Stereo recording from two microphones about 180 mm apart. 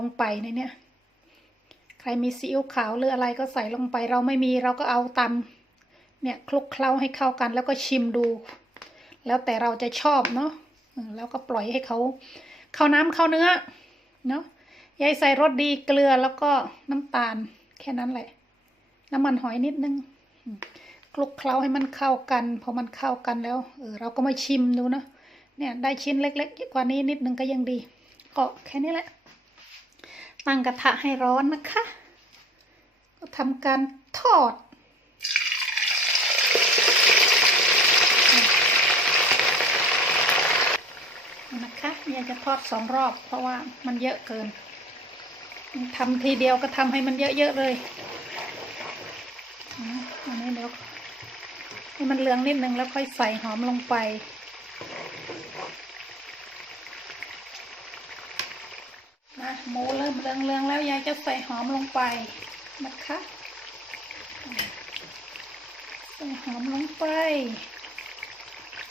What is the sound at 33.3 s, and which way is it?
Speech, 15° right (ahead or behind).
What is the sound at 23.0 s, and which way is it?
A woman's voice, centre (ahead or behind).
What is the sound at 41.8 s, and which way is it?
Speech, 10° right (ahead or behind).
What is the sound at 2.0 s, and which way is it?
A woman's voice, centre (ahead or behind).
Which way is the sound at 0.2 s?
Centre (ahead or behind).